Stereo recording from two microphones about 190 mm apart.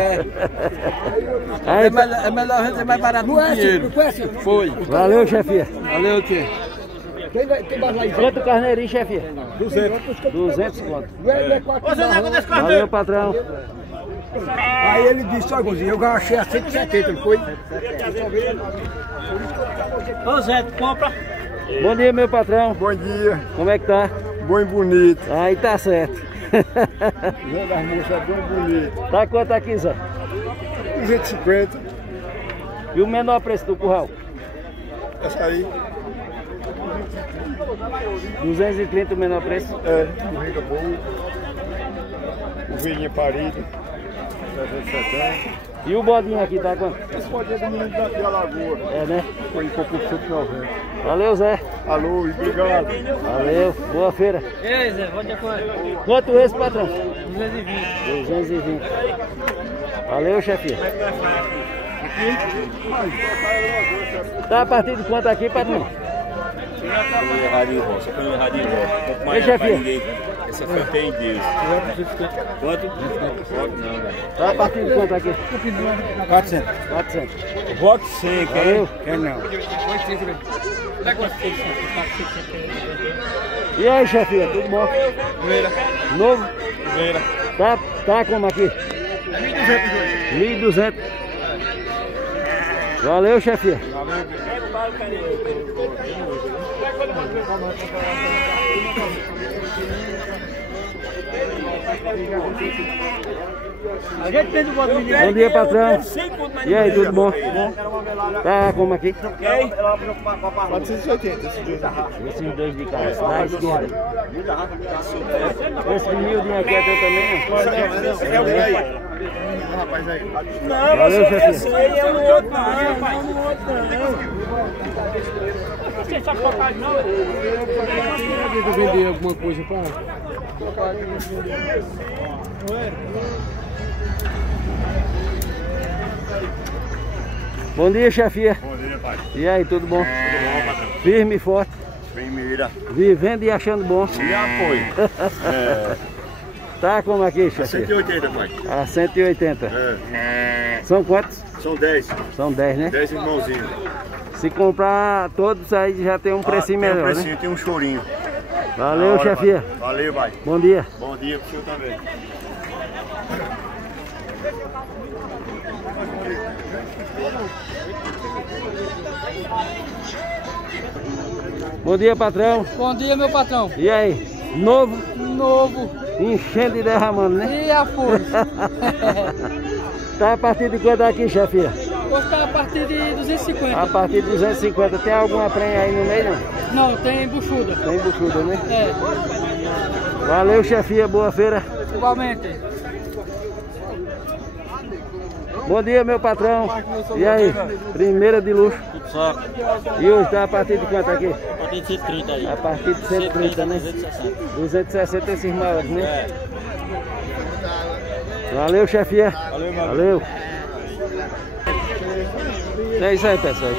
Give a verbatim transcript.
É, é, melhor, é melhor vender mais barato do dinheiro. Foi. Valeu, chefia. Valeu, tio. Quem vai, quem vai lá em cento carneirinho, chefia? duzentos. duzentos conto. É. Valeu, patrão. Aí ele disse, olha, Gozinho, eu achei a cento e setenta, ele foi? Ô Zé, compra. Bom dia, meu patrão. Bom dia. Como é que tá? Bom e bonito. Aí tá certo. Vendo as moças bom e bonito. Tá quanto aqui, Zé? duzentos e cinquenta. E o menor preço do curral? Essa aí. duzentos e trinta o menor preço? É, corrida boa. Ovelhinha parida. trezentos e setenta. E o bodinho aqui tá quanto? Esse bodinho é do menino daqui da Lagoa. É, né? Foi em pouco de cento e noventa. Valeu, Zé. Alô, obrigado. Valeu, boa feira. E aí, Zé, bom dia com ele. Quanto esse, patrão? duzentos e vinte. duzentos e vinte. Valeu, chefia. Tá a partir de quanto aqui, patrão? Foi erradinho, você foi erradinho. Quanto mais ninguém. Essa foi até em Deus. Quanto? Quanto não, velho. Tá a partir de quanto aqui? quatrocentos. quatrocentos. Voto cem, quer? Quer não. E aí, chefia, tudo bom? Primeira. Novo? Primeira. Tá, tá como aqui? mil e duzentos. mil e duzentos. Valeu, chefia. Valeu. A gente tem do bom dia, patrão. E aí, tudo bom? Tá como aqui? quatrocentos e oitenta. Esses dois de casa, da esquerda. Esse miudinho aqui é teu também? É o aí. Rapaz aí. Não, valeu, chefia. É o outro, não. Você sabe colocar não? Eu vender alguma coisa para Bom dia, chefia. Bom dia, pai. E aí, tudo bom? Tudo bom, patrão. Firme e forte. Primeira. Vivendo e achando bom. E apoio. É. Tá como aqui, chefia? cento e oitenta, pai. A cento e oitenta. É. São quantos? São dez. São dez, né? dez irmãozinhos. Se comprar todos aí já tem um precinho ah, tem melhor, um precinho, né? Tem um chorinho. Valeu, hora, chefia. Pai. Valeu, pai. Bom dia. Bom dia pro senhor também. Bom dia, patrão. Bom dia, meu patrão. E aí? Novo? Novo. Enchendo e derramando, né? E a força. Tá a partir de quanto aqui, chefia? Hoje tá a partir de duzentos e cinquenta. A partir de duzentos e cinquenta. Tem alguma prenha aí no meio, não? Não, tem buchuda. Tem buchuda, né? É. Valeu, chefia. Boa feira. Igualmente. Bom dia, meu patrão. E aí? Primeira de luxo. Tudo certo. E hoje tá a partir de quanto aqui? A partir de cento e trinta aí. A partir de cento e trinta, né? duzentos e sessenta. duzentos e sessenta esses maiores, né? É. Valeu, chefia. Valeu, Valeu. É isso aí, pessoal.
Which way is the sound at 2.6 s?
20° left (ahead or behind).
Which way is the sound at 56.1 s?
Centre (ahead or behind).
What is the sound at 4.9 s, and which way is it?
Speech, centre (ahead or behind).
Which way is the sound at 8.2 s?
10° left (ahead or behind).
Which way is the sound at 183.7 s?
Centre (ahead or behind).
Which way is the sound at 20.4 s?
30° left (ahead or behind).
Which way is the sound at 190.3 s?
Centre (ahead or behind).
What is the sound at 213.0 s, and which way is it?
Speech, centre (ahead or behind).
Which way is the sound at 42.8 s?
40° left (ahead or behind).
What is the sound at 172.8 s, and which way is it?
Speech, 25° left (ahead or behind).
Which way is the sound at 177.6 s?
20° left (ahead or behind).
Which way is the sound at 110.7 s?
35° left (ahead or behind).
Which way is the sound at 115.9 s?
10° right (ahead or behind).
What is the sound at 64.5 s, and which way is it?
Speech, 15° left (ahead or behind).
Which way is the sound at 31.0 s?
70° left (ahead or behind).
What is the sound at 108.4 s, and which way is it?
Speech, 5° right (ahead or behind).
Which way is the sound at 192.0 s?
10° left (ahead or behind).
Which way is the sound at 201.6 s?
35° left (ahead or behind).